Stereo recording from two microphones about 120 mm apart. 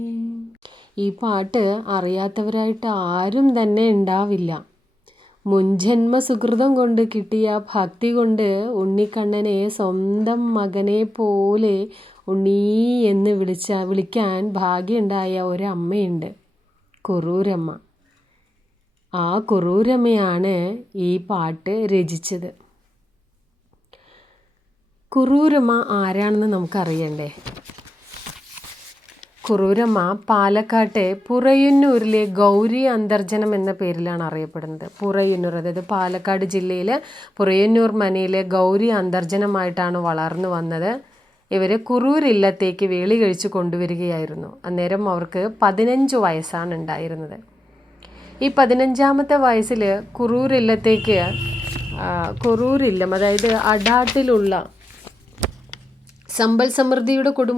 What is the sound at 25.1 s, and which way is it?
Speech, 50° right (ahead or behind).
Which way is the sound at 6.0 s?
45° right (ahead or behind).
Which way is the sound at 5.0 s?
45° right (ahead or behind).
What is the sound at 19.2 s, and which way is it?
Speech, 50° right (ahead or behind).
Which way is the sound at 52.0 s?
20° right (ahead or behind).